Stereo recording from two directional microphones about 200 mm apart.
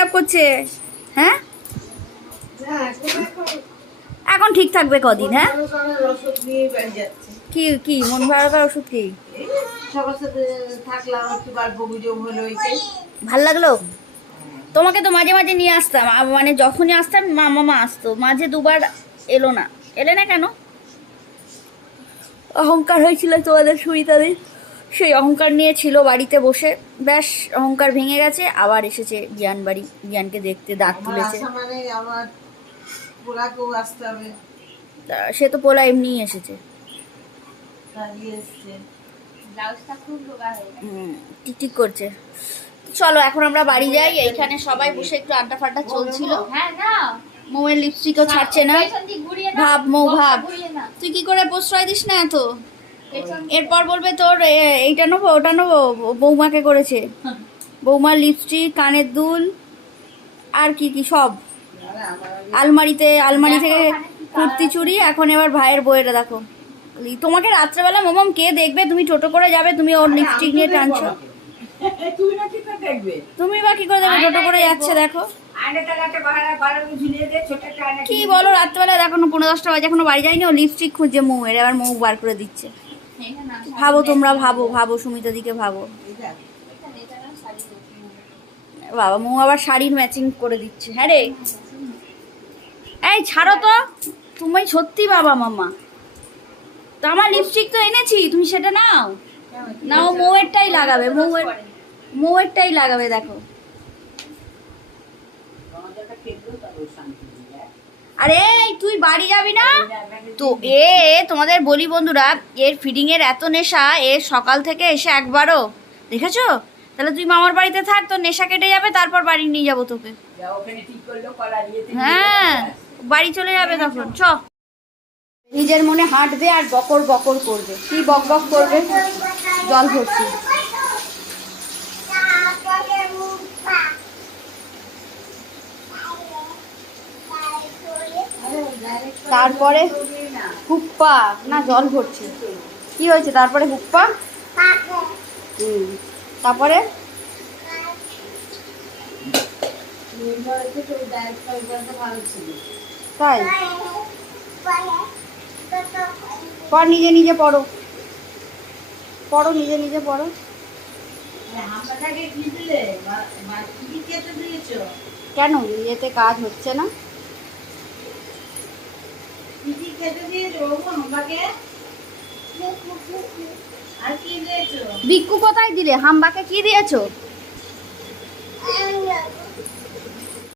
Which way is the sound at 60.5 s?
25° left (ahead or behind).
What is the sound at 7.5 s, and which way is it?
Speech, 25° left (ahead or behind).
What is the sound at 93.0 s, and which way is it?
A woman's voice, 5° right (ahead or behind).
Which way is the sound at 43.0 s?
10° left (ahead or behind).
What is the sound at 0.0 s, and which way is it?
A woman's voice, 15° left (ahead or behind).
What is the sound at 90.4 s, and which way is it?
A woman's voice, 20° left (ahead or behind).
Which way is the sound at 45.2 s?
25° left (ahead or behind).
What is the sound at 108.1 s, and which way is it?
A woman's voice, 15° left (ahead or behind).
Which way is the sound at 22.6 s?
20° left (ahead or behind).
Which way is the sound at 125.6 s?
20° right (ahead or behind).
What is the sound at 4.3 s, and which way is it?
A woman's voice, 10° left (ahead or behind).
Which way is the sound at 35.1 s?
20° left (ahead or behind).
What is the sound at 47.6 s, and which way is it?
A woman's voice, 25° left (ahead or behind).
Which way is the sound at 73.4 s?
25° left (ahead or behind).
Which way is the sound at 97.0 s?
10° left (ahead or behind).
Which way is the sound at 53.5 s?
25° left (ahead or behind).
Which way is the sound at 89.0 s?
15° left (ahead or behind).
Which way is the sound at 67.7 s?
20° left (ahead or behind).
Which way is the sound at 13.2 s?
15° left (ahead or behind).